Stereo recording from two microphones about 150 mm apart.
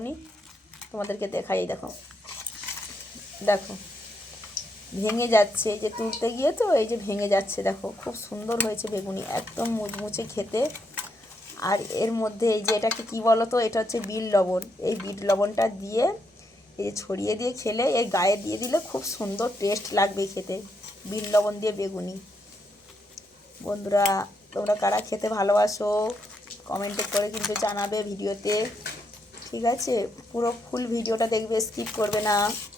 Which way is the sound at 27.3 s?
Centre (ahead or behind).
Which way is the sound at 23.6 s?
20° left (ahead or behind).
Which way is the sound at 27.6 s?
25° left (ahead or behind).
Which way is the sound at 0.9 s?
15° left (ahead or behind).